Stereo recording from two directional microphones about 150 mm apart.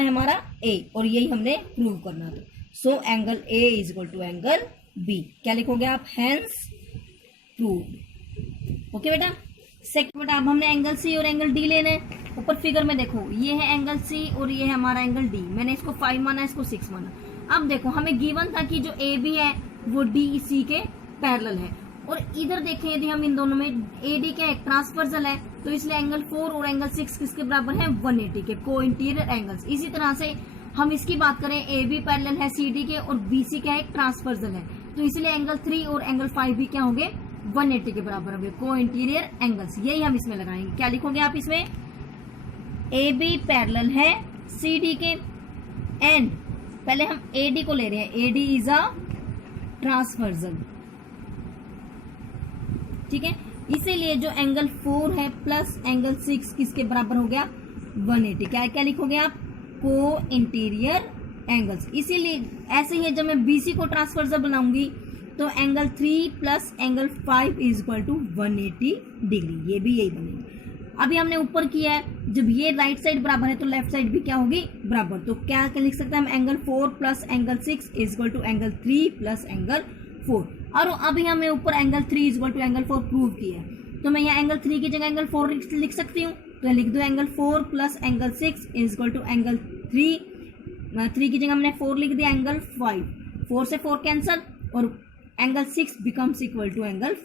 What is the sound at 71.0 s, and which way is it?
A woman's voice, 35° right (ahead or behind).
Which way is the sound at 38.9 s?
30° right (ahead or behind).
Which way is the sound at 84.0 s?
35° right (ahead or behind).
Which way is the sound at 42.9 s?
40° right (ahead or behind).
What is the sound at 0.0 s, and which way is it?
A woman's voice, 50° right (ahead or behind).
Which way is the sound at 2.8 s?
60° right (ahead or behind).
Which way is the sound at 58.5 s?
40° right (ahead or behind).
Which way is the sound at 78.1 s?
40° right (ahead or behind).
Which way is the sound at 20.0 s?
25° right (ahead or behind).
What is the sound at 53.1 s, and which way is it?
A woman's voice, 40° right (ahead or behind).